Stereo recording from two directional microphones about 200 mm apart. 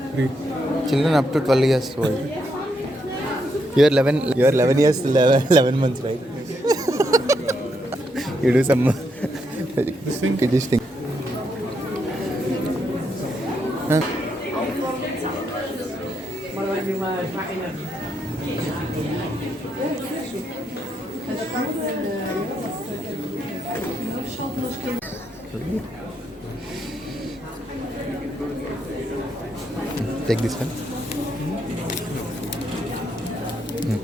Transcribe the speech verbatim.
Children up to twelve years old. You're eleven. You're eleven years, eleven, eleven months, right? You do some kiddish thing. Huh? Take this one.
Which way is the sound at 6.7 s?
15° right (ahead or behind).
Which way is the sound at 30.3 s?
Centre (ahead or behind).